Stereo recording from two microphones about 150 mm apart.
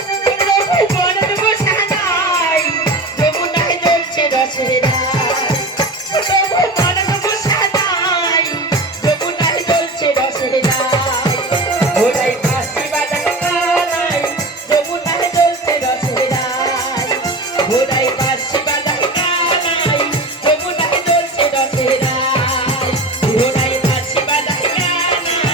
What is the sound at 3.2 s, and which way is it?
Music, 25° left (ahead or behind).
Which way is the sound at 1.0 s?
25° left (ahead or behind).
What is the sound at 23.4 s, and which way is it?
Music, 40° left (ahead or behind).